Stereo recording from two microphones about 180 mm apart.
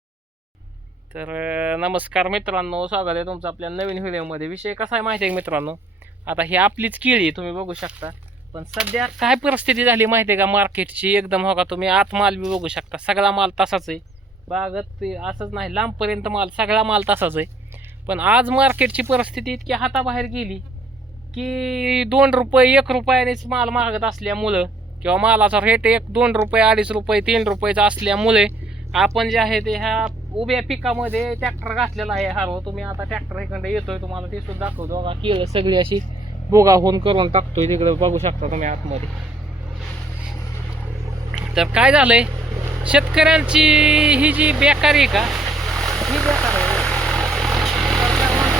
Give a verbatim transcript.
तर नमस्कार मित्रांनो, स्वागत आहे तुमचं आपल्या नवीन व्हिडिओमध्ये. विषय कसा आहे माहिती आहे मित्रांनो, आता ही आपलीच केळी तुम्ही बघू शकता, पण सध्या काय परिस्थिती झाली माहिती आहे का मार्केटची. एकदम हो का, तुम्ही आत माल बी बघू शकता, सगळा माल तसाच आहे. बागत असंच नाही, लांबपर्यंत माल सगळा माल तसाच आहे. पण आज मार्केटची परिस्थिती इतकी हाताबाहेर गेली की दोन रुपये एक रुपयानेच माल मागत असल्यामुळं, किंवा मालाचा रेट एक दोन रुपये अडीच रुपये तीन रुपयाचा असल्यामुळे आपण जे आहे ते ह्या उभ्या पिकामध्ये ट्रॅक्टर घातलेला आहे. हारो तुम्ही आता ट्रॅक्टर इकडे येतोय, तुम्हाला ते सुद्धा दाखवतो बघा. केळं सगळी अशी बोगा होऊन करून टाकतोय, तिकडे बघू शकता तुम्ही आतमध्ये. तर काय झालंय, शेतकऱ्यांची ही जी बेकारी आहे का, ही बेकार आहे.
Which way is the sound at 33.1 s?
Centre (ahead or behind).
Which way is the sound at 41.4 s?
5° right (ahead or behind).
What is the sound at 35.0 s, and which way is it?
Speech, 30° right (ahead or behind).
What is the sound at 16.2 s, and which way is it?
Speech, 5° right (ahead or behind).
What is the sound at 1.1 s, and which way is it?
Speech, 10° right (ahead or behind).